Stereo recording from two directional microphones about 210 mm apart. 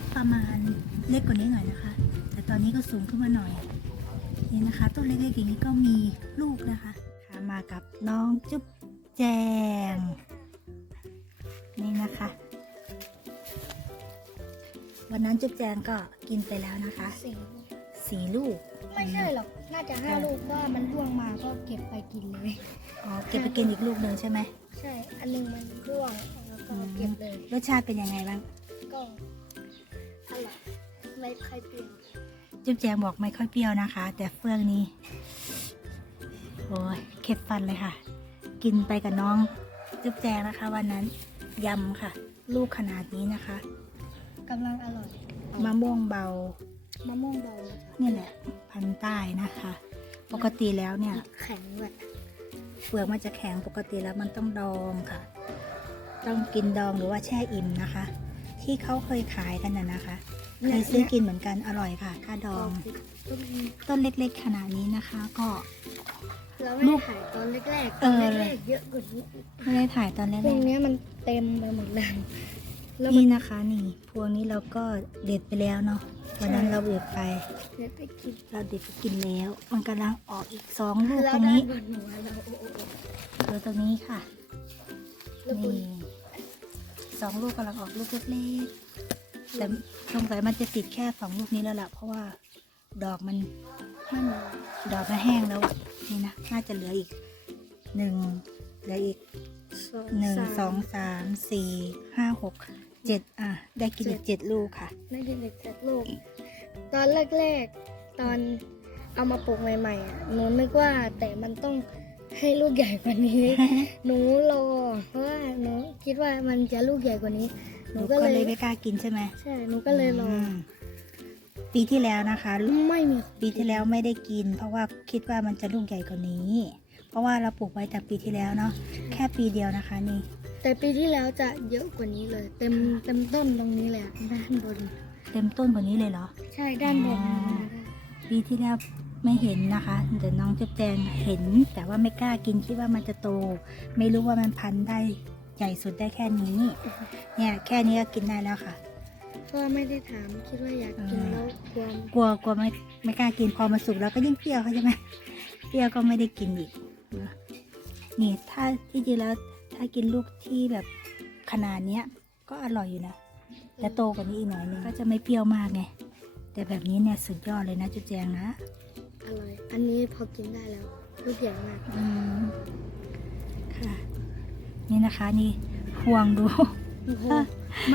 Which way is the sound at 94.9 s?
Centre (ahead or behind).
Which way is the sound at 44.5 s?
30° left (ahead or behind).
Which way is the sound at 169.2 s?
55° left (ahead or behind).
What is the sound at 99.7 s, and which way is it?
Music, 50° left (ahead or behind).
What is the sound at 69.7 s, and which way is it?
Speech, centre (ahead or behind).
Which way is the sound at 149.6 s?
50° left (ahead or behind).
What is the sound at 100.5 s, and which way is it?
Speech, 5° left (ahead or behind).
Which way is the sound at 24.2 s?
20° right (ahead or behind).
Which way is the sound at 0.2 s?
60° left (ahead or behind).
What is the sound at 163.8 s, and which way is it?
Speech, 5° left (ahead or behind).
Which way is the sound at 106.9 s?
45° left (ahead or behind).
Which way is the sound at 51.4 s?
50° left (ahead or behind).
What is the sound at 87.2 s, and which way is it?
Speech, 5° right (ahead or behind).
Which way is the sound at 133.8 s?
55° left (ahead or behind).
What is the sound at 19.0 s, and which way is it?
Speech, 35° left (ahead or behind).